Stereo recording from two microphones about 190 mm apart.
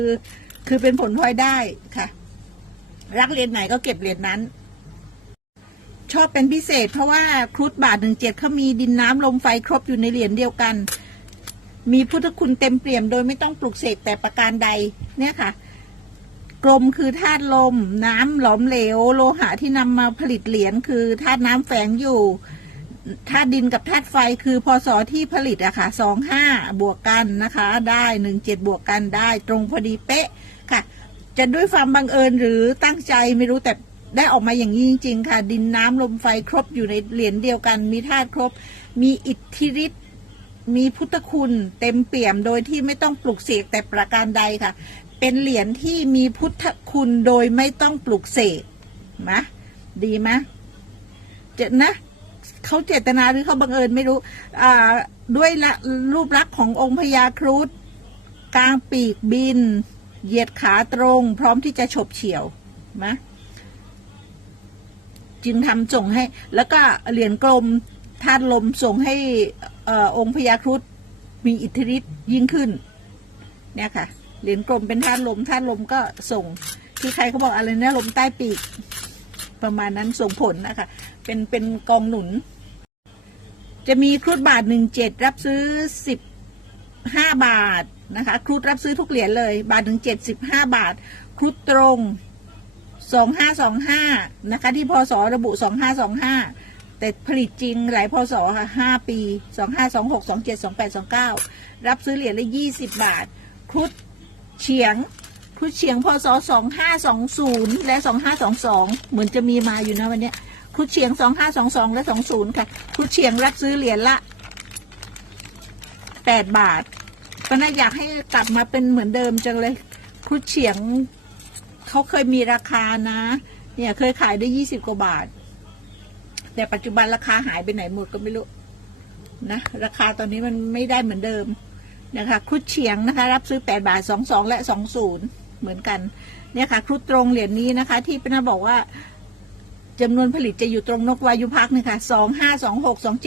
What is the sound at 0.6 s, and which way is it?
Speech, 50° right (ahead or behind).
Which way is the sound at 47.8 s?
50° right (ahead or behind).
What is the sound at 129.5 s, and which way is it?
Speech, 45° right (ahead or behind).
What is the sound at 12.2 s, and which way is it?
Speech, 50° right (ahead or behind).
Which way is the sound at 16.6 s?
50° right (ahead or behind).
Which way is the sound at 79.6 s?
55° right (ahead or behind).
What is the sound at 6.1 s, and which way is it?
Speech, 50° right (ahead or behind).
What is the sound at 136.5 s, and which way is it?
Speech, 55° right (ahead or behind).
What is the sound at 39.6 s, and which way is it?
A woman's voice, 45° right (ahead or behind).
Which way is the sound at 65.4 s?
50° right (ahead or behind).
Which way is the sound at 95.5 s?
45° right (ahead or behind).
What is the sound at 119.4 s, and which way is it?
Speech, 55° right (ahead or behind).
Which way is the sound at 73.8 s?
50° right (ahead or behind).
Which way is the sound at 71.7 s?
45° right (ahead or behind).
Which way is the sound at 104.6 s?
50° right (ahead or behind).